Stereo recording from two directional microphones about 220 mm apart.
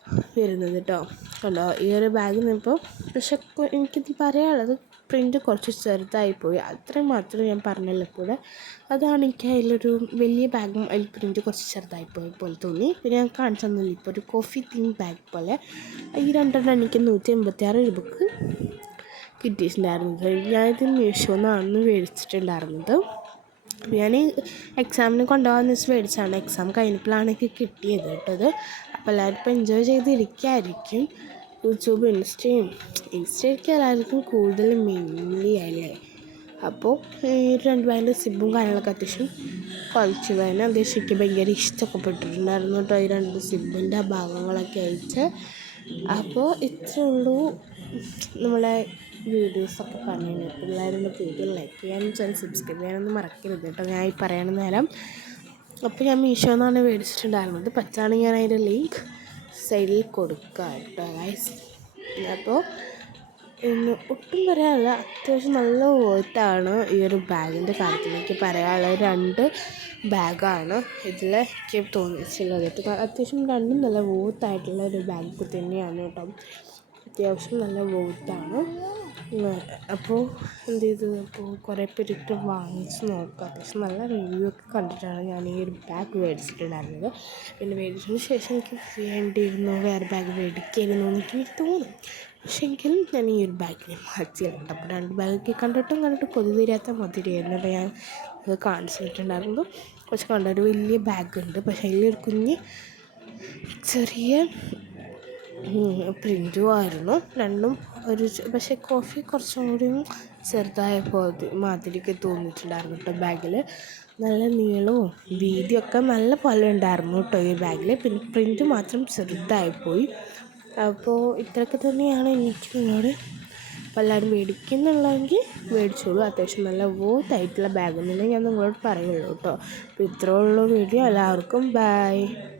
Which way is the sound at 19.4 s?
45° right (ahead or behind).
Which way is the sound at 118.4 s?
40° right (ahead or behind).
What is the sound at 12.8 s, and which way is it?
A woman's voice, 45° right (ahead or behind).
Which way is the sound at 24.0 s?
45° right (ahead or behind).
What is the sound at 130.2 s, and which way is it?
A woman's voice, 40° right (ahead or behind).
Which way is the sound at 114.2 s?
45° right (ahead or behind).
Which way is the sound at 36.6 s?
35° right (ahead or behind).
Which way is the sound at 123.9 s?
40° right (ahead or behind).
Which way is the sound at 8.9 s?
45° right (ahead or behind).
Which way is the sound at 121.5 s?
45° right (ahead or behind).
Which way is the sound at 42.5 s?
40° right (ahead or behind).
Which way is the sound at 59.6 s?
40° right (ahead or behind).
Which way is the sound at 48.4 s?
35° right (ahead or behind).